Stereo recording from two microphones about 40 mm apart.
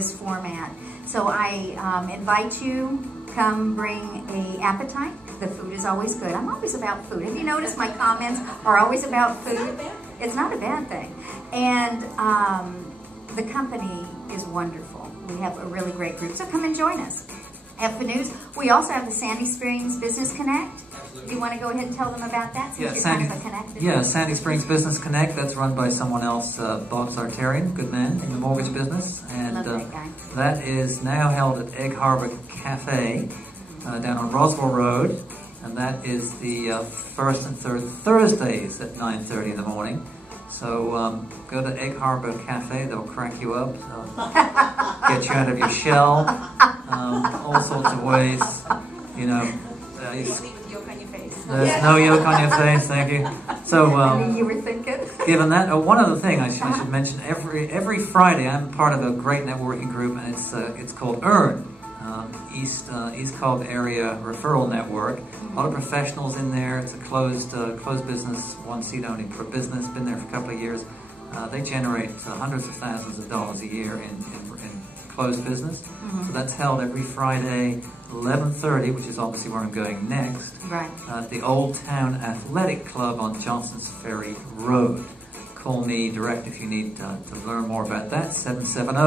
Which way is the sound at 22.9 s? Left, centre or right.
Right.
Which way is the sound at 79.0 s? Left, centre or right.
Right.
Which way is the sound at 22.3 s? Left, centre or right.
Right.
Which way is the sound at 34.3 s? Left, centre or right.
Right.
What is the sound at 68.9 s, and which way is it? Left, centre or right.
Speech, centre.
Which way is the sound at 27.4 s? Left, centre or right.
Right.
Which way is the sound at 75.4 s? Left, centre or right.
Right.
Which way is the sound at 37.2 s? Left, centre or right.
Right.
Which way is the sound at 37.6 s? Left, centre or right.
Right.